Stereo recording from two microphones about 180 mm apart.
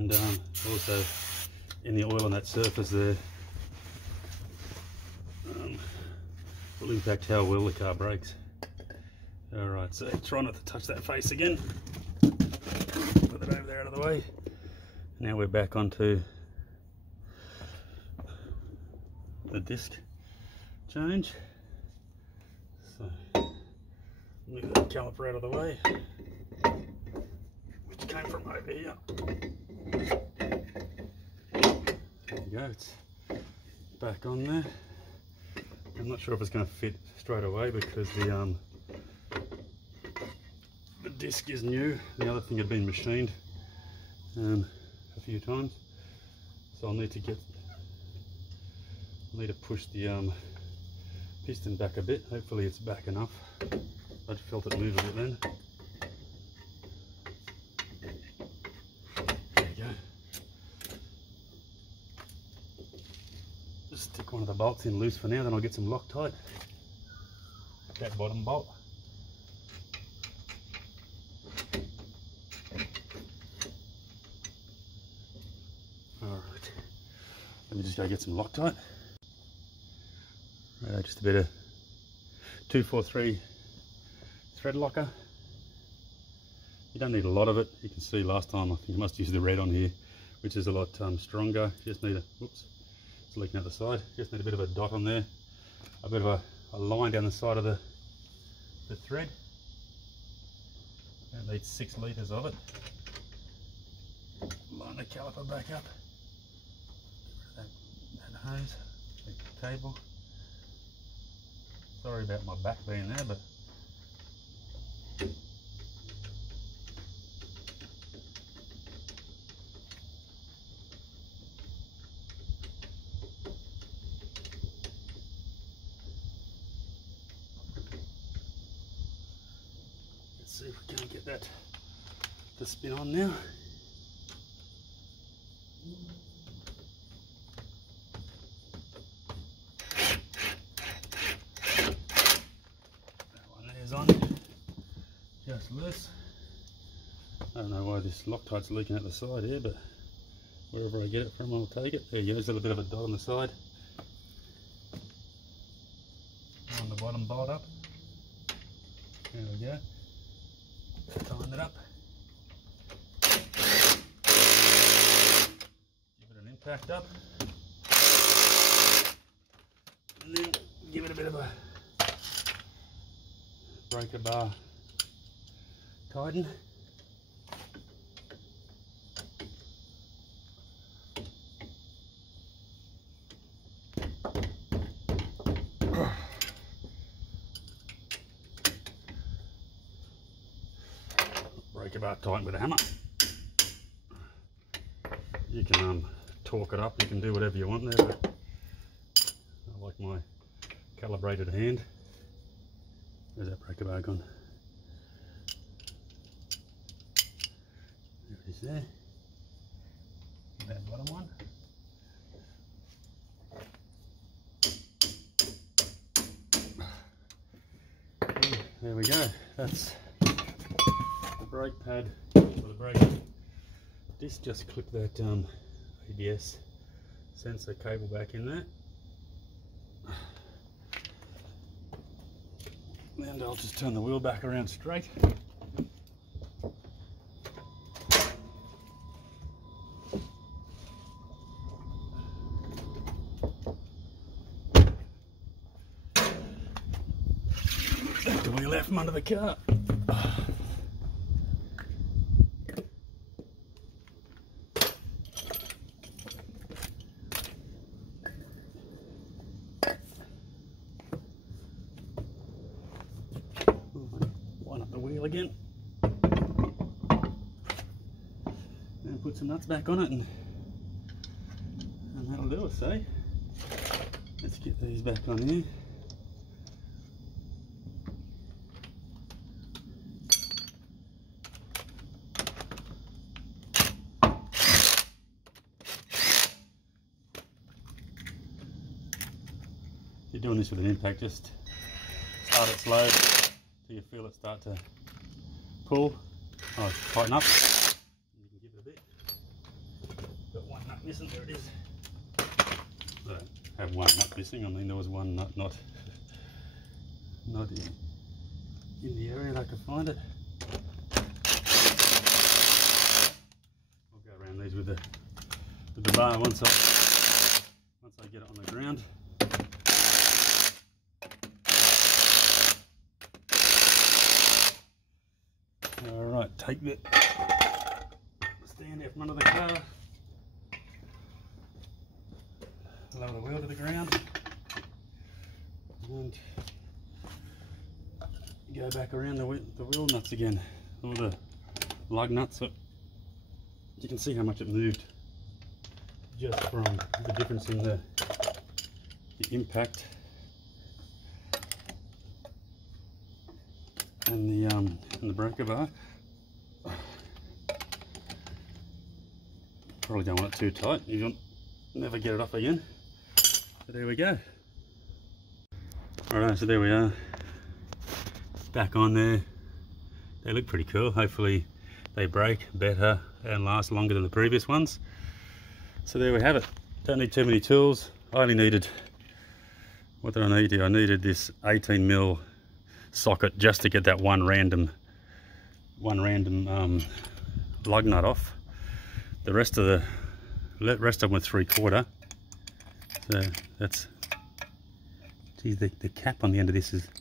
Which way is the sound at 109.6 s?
10° right (ahead or behind).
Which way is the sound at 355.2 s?
20° left (ahead or behind).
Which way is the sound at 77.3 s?
25° left (ahead or behind).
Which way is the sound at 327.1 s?
25° right (ahead or behind).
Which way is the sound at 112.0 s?
10° right (ahead or behind).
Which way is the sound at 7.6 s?
25° left (ahead or behind).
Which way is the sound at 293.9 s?
30° left (ahead or behind).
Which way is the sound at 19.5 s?
15° left (ahead or behind).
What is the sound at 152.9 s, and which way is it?
Speech, 25° left (ahead or behind).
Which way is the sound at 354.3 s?
35° left (ahead or behind).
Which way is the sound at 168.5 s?
20° right (ahead or behind).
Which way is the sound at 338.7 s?
40° left (ahead or behind).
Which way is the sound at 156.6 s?
20° right (ahead or behind).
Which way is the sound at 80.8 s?
15° left (ahead or behind).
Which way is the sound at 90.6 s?
15° left (ahead or behind).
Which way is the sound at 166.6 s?
15° right (ahead or behind).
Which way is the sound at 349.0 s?
35° left (ahead or behind).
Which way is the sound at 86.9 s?
25° left (ahead or behind).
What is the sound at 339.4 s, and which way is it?
Speech, 35° left (ahead or behind).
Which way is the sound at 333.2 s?
15° left (ahead or behind).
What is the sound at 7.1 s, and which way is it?
Cutlery, 25° left (ahead or behind).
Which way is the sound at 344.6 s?
30° left (ahead or behind).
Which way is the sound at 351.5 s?
10° left (ahead or behind).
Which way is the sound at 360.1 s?
20° left (ahead or behind).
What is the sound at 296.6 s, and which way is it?
Speech, 10° left (ahead or behind).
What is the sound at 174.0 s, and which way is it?
Cutlery, 30° left (ahead or behind).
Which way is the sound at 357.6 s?
5° left (ahead or behind).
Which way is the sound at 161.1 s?
20° right (ahead or behind).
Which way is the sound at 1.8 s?
30° left (ahead or behind).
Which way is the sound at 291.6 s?
15° left (ahead or behind).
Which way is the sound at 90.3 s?
25° left (ahead or behind).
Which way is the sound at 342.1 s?
20° left (ahead or behind).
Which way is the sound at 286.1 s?
10° left (ahead or behind).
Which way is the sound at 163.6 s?
20° right (ahead or behind).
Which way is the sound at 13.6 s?
20° left (ahead or behind).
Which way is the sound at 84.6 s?
10° left (ahead or behind).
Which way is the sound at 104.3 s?
10° right (ahead or behind).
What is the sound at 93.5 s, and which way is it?
Speech, 20° left (ahead or behind).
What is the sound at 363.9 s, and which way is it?
Cutlery, 60° left (ahead or behind).